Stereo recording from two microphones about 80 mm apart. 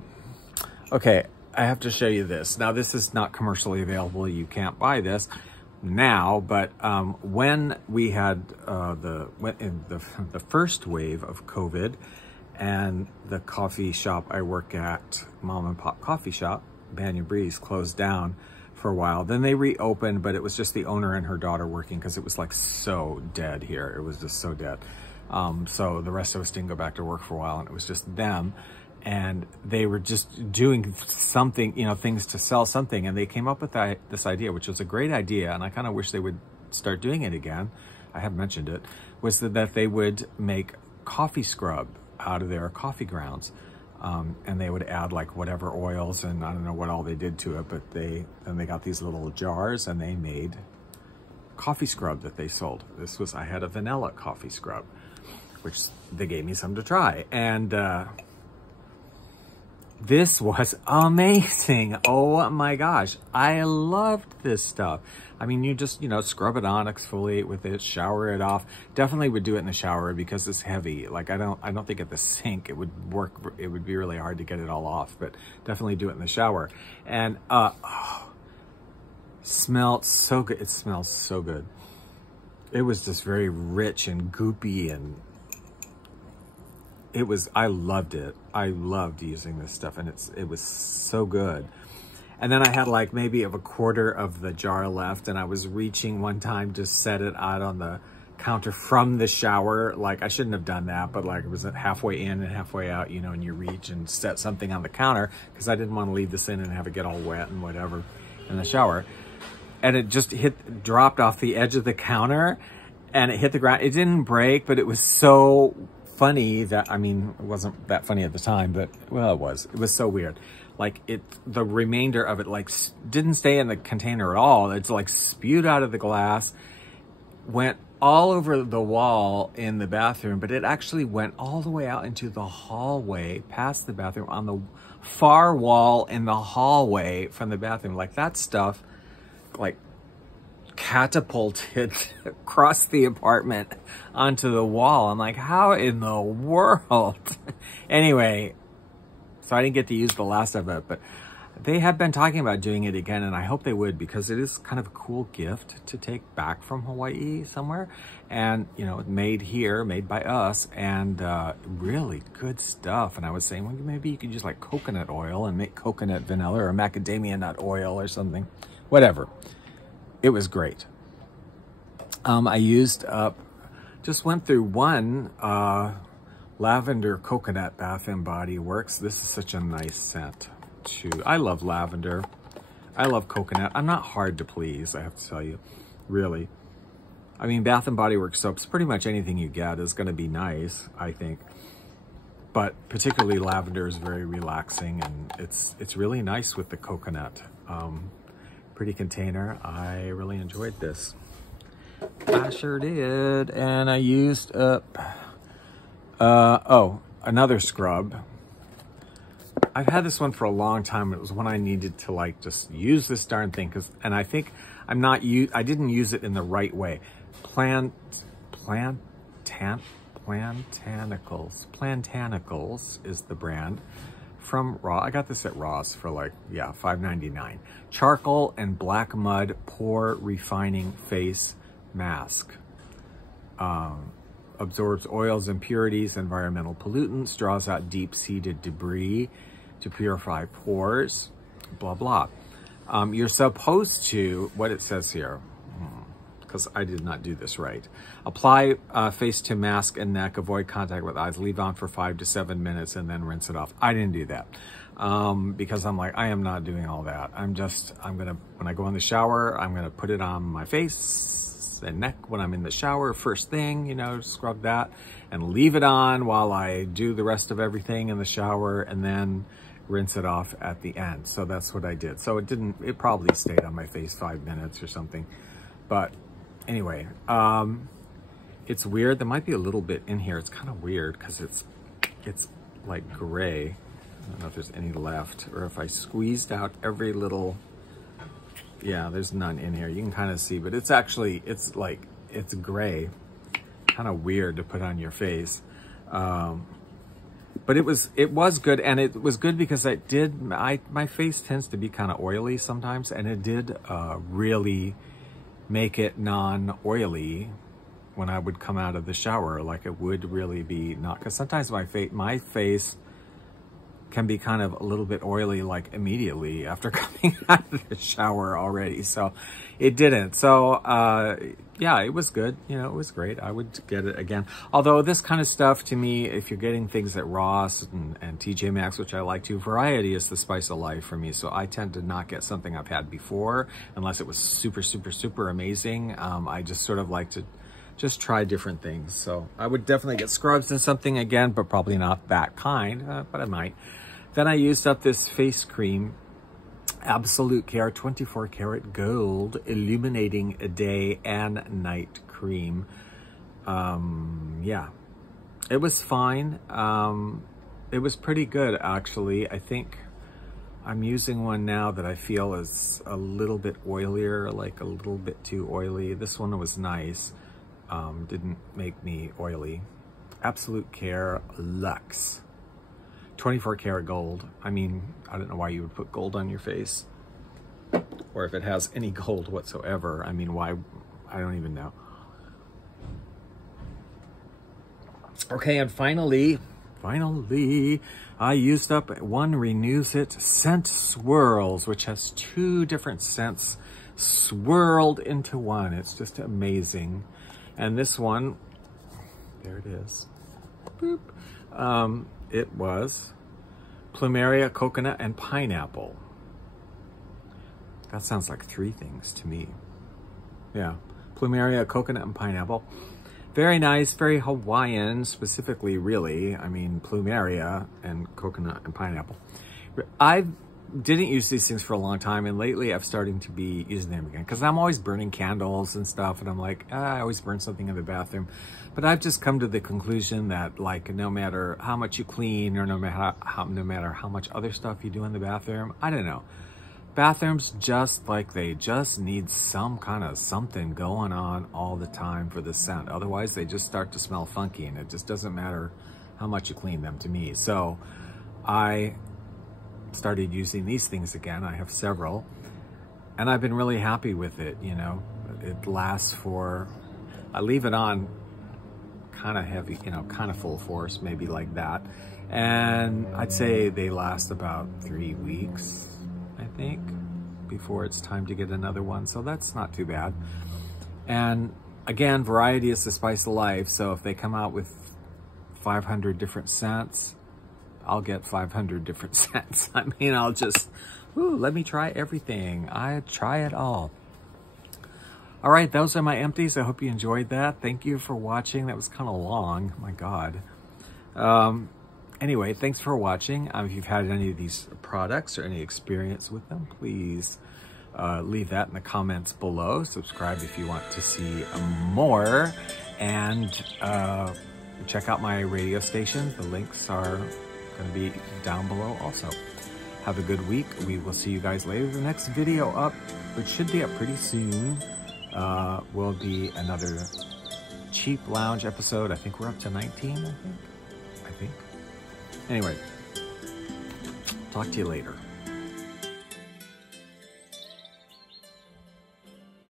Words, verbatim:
Okay, I have to show you this. Now, this is not commercially available. You can't buy this now, but um, when we had uh, the, in the, the first wave of COVID, and the coffee shop I work at, mom and pop coffee shop, Banyan Breeze, closed down for a while. Then they reopened, but it was just the owner and her daughter working because it was like so dead here. It was just so dead. Um, so the rest of us didn't go back to work for a while, and it was just them. And they were just doing something, you know, things to sell something. And they came up with that, this idea, which was a great idea. And I kind of wish they would start doing it again. I have mentioned it, was that, that they would make coffee scrub out of their coffee grounds. Um, and they would add like whatever oils, and I don't know what all they did to it, but they, then they got these little jars and they made coffee scrub that they sold. This was, I had a vanilla coffee scrub, which they gave me some to try. And, uh, this was amazing. Oh my gosh. I loved this stuff. I mean, you just, you know, scrub it on, exfoliate with it, shower it off. Definitely would do it in the shower because it's heavy. Like, I don't, I don't think at the sink it would work. It would be really hard to get it all off, but definitely do it in the shower. And, uh, oh, smelled so good. It smells so good. It was just very rich and goopy, and it was, I loved it. I loved using this stuff, and it's, it was so good. And then I had like maybe of a quarter of the jar left, and I was reaching one time to set it out on the counter from the shower. Like, I shouldn't have done that, but like it was halfway in and halfway out, you know, and you reach and set something on the counter because I didn't want to leave this in and have it get all wet and whatever in the shower. And it just hit, dropped off the edge of the counter and it hit the ground. It didn't break, but it was so funny that, I mean, it wasn't that funny at the time, but well, it was, it was so weird. Like it, the remainder of it like didn't stay in the container at all. It's like spewed out of the glass, went all over the wall in the bathroom, but it actually went all the way out into the hallway past the bathroom on the far wall in the hallway from the bathroom. Like that stuff, like catapulted across the apartment onto the wall. I'm like, how in the world? Anyway, so I didn't get to use the last of it, but they have been talking about doing it again, and I hope they would, because it is kind of a cool gift to take back from Hawaii somewhere. And, you know, made here, made by us, and uh, really good stuff. And I was saying, well, maybe you could use like coconut oil and make coconut vanilla or macadamia nut oil or something. Whatever. It was great. Um, I used up, just went through one uh, lavender coconut Bath and Body Works. This is such a nice scent too. I love lavender. I love coconut. I'm not hard to please, I have to tell you, really. I mean, Bath and Body Works soaps, pretty much anything you get is going to be nice, I think. But particularly lavender is very relaxing, and it's it's really nice with the coconut. Um, pretty container. I really enjoyed this. I sure did. And I used up, uh, oh, another scrub. I've had this one for a long time. It was one I needed to like just use this darn thing, because, and I think I'm not use. I didn't use it in the right way. Plant, plant, tan, Plantanicals. Plantanicals is the brand from Ross. I got this at Ross for like, yeah, five ninety-nine. Charcoal and black mud pore refining face mask. Um, absorbs oils, impurities, environmental pollutants, draws out deep-seated debris to purify pores, blah, blah. Um, you're supposed to, what it says here, because I did not do this right. Apply uh, face to mask and neck, avoid contact with eyes, leave on for five to seven minutes, and then rinse it off. I didn't do that um, because I'm like, I am not doing all that. I'm just, I'm gonna, when I go in the shower, I'm gonna put it on my face and neck when I'm in the shower, first thing, you know, scrub that and leave it on while I do the rest of everything in the shower, and then rinse it off at the end. So that's what I did. So it didn't, it probably stayed on my face five minutes or something. But anyway, um, It's weird. There might be a little bit in here. It's kind of weird because it's, it's like gray. I don't know if there's any left, or if I squeezed out every little, yeah, there's none in here. You can kind of see, but it's actually, it's like, it's gray. Kind of weird to put on your face. Um, but it was, it was good. And it was good because it did, I, my face tends to be kind of oily sometimes. And it did uh, really make it non-oily when I would come out of the shower. Like it would really be not, because sometimes my face, my face can be kind of a little bit oily like immediately after coming out of the shower already. So it didn't. So uh, yeah, it was good. You know, it was great. I would get it again. Although this kind of stuff to me, if you're getting things at Ross and, and T J Maxx, which I like too, variety is the spice of life for me. So I tend to not get something I've had before unless it was super, super, super amazing. Um, I just sort of like to just try different things. So I would definitely get scrubs and something again, but probably not that kind, uh, but I might. Then I used up this face cream, Absolute Care twenty-four karat gold illuminating a day and night cream. Um, yeah, it was fine. Um, it was pretty good, actually. I think I'm using one now that I feel is a little bit oilier, like a little bit too oily. This one was nice. Um, didn't make me oily. Absolute Care Luxe. twenty-four karat gold. I mean, I don't know why you would put gold on your face, or if it has any gold whatsoever. I mean, why? I don't even know. Okay, and finally, finally, I used up one Renewsit Scent Swirls, which has two different scents swirled into one. It's just amazing. And this one, there it is. Boop. Um, it was Plumeria, coconut, and pineapple. That sounds like three things to me. Yeah, Plumeria, coconut, and pineapple. Very nice, very Hawaiian, specifically, really. I mean, Plumeria and coconut and pineapple. I didn't use these things for a long time, and lately I'm starting to be using them again because I'm always burning candles and stuff, and I'm like, ah, I always burn something in the bathroom. But I've just come to the conclusion that, like, no matter how much you clean, or no matter how, no matter how much other stuff you do in the bathroom, I don't know. Bathrooms just like they just need some kind of something going on all the time for the scent. Otherwise, they just start to smell funky, and it just doesn't matter how much you clean them to me. So I started using these things again. I have several, and I've been really happy with it. You know, it lasts for, I leave it on kind of heavy, you know, kind of full force, maybe like that. And I'd say they last about three weeks, I think, before it's time to get another one. So that's not too bad. And again, variety is the spice of life. So if they come out with five hundred different scents, I'll get five hundred different scents. I mean, I'll just, ooh, let me try everything. I try it all. All right, those are my empties. I hope you enjoyed that. Thank you for watching. That was kind of long, my God. Um, anyway, thanks for watching. Um, if you've had any of these products or any experience with them, please uh, leave that in the comments below. Subscribe if you want to see more. And uh, check out my radio station. The links are going to be down below also. Have a good week. We will see you guys later. The next video up, which should be up pretty soon, uh, will be another Cheap Lounge episode. I think we're up to nineteen, I think. I think. Anyway, talk to you later.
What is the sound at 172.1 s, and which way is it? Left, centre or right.
Speech, left.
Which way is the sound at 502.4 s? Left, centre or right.
Centre.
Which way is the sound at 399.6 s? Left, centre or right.
Centre.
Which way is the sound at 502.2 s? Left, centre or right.
Centre.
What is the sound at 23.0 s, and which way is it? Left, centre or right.
Speech, centre.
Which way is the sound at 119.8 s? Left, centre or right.
Left.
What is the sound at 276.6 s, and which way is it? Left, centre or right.
Speech, left.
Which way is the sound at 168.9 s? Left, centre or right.
Left.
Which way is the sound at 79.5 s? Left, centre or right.
Left.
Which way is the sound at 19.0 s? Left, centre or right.
Left.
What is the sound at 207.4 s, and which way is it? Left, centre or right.
Speech, left.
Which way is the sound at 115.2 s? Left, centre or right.
Left.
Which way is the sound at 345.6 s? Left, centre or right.
Left.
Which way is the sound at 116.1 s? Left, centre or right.
Left.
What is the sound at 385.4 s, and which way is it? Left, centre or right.
Speech, centre.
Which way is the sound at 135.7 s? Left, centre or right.
Centre.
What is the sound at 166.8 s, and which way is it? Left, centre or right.
Speech, left.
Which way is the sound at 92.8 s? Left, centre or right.
Left.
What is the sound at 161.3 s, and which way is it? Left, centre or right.
Speech, left.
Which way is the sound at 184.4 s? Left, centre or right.
Centre.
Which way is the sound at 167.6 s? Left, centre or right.
Left.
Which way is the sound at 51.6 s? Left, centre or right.
Left.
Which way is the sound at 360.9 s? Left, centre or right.
Left.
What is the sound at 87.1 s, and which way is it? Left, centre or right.
Speech, left.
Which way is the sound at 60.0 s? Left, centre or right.
Left.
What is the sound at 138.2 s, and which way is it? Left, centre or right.
Speech, centre.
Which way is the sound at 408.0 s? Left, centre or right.
Left.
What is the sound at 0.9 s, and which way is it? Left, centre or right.
Speech, left.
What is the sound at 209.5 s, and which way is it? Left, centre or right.
Speech, centre.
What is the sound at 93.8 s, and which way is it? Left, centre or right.
Speech, left.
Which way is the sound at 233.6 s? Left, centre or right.
Centre.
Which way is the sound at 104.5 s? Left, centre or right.
Centre.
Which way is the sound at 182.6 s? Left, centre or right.
Centre.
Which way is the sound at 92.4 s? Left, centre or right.
Left.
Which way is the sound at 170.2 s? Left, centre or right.
Left.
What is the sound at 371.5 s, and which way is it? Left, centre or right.
Speech, left.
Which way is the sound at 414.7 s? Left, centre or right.
Centre.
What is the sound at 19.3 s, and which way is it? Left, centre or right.
Speech, left.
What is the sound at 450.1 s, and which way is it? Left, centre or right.
Speech, centre.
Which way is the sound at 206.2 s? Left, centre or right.
Left.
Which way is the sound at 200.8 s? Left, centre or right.
Centre.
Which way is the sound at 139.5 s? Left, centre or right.
Centre.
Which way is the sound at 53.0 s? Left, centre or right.
Centre.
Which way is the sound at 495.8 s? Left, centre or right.
Centre.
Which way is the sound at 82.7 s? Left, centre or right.
Left.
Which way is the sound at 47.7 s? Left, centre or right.
Left.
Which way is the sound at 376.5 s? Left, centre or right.
Centre.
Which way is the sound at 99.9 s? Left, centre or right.
Left.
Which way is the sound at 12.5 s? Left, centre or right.
Left.